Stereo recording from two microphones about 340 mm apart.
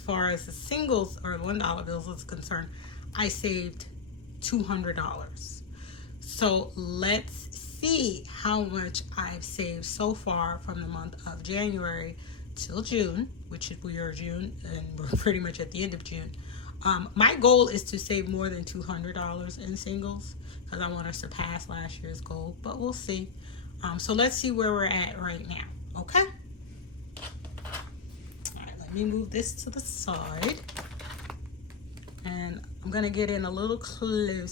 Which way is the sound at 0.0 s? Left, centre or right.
Centre.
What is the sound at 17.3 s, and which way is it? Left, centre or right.
Speech, centre.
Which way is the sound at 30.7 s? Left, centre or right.
Centre.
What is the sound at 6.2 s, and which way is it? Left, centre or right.
A woman's voice, centre.